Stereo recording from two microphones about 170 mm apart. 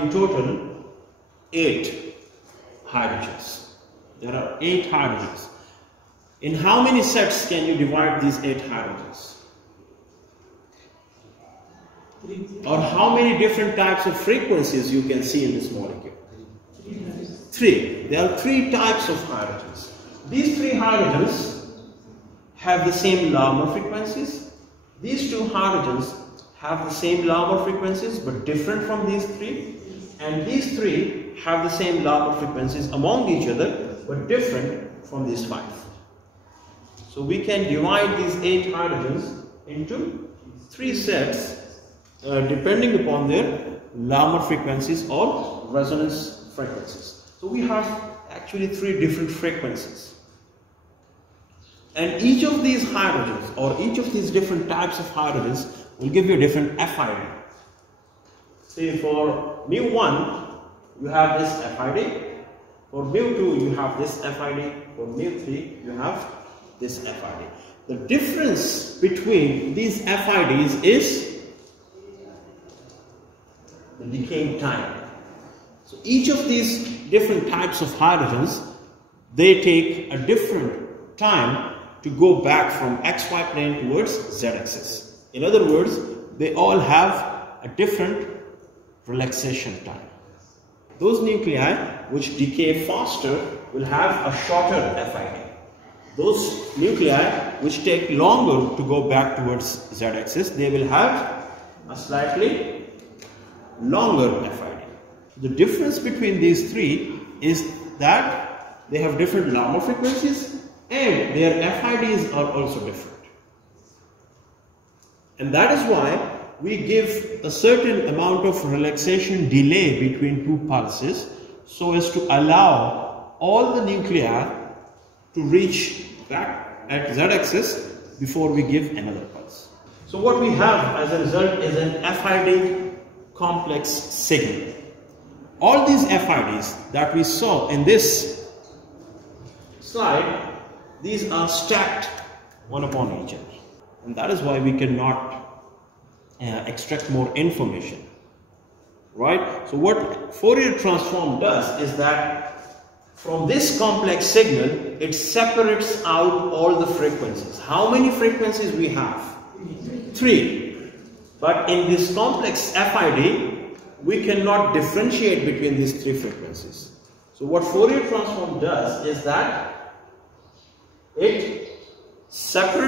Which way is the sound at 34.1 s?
5° left (ahead or behind).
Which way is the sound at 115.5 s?
60° right (ahead or behind).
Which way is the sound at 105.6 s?
65° right (ahead or behind).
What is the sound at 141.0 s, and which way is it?
Music, 20° right (ahead or behind).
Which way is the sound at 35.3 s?
Centre (ahead or behind).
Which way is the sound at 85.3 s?
45° right (ahead or behind).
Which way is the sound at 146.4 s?
65° right (ahead or behind).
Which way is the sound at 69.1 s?
70° right (ahead or behind).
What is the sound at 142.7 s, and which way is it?
A man's voice, 45° right (ahead or behind).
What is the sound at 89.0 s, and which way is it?
Speech, 55° right (ahead or behind).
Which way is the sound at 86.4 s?
55° right (ahead or behind).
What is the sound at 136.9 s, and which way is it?
A man's voice, 70° right (ahead or behind).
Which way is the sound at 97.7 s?
40° right (ahead or behind).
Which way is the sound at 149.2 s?
55° right (ahead or behind).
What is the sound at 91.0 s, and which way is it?
A man's voice, 55° right (ahead or behind).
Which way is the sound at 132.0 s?
5° right (ahead or behind).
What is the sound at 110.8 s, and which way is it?
A man's voice, 65° right (ahead or behind).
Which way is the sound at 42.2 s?
30° right (ahead or behind).